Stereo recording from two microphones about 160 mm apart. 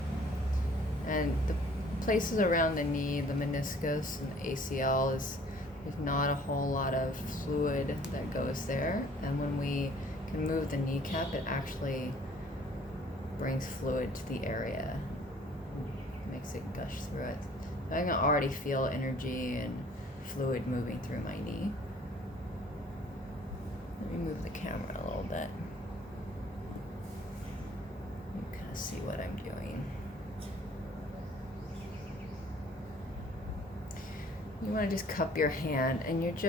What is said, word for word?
And the places around the knee, the meniscus and the A C L, is there's not a whole lot of fluid that goes there. And when we can move the kneecap, it actually brings fluid to the area, makes it gush through it. So I can already feel energy and fluid moving through my knee. Let me move the camera a little bit. You can kind of see what I'm doing. You want to just cup your hand, and you're just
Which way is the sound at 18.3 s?
55° left (ahead or behind).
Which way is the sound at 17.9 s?
55° left (ahead or behind).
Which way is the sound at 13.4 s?
55° left (ahead or behind).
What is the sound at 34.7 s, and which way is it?
Speech, 65° left (ahead or behind).